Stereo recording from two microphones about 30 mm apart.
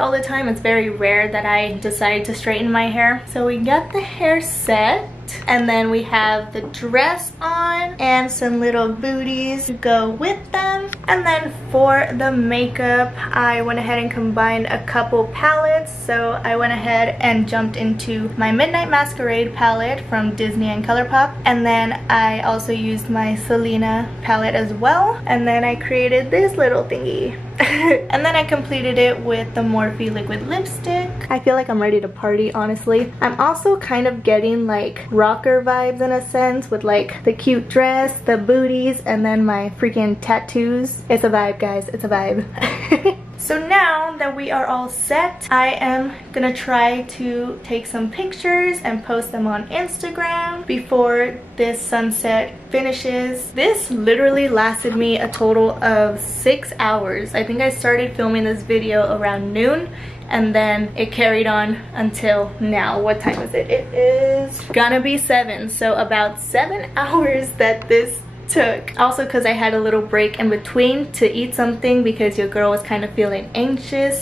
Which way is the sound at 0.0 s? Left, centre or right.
Centre.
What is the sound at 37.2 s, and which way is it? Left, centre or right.
A woman's voice, left.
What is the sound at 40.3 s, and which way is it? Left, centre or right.
A woman's voice, left.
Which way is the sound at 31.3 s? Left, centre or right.
Left.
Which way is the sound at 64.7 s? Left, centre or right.
Centre.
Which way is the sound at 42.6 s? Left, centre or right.
Left.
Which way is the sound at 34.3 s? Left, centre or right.
Centre.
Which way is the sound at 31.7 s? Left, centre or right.
Left.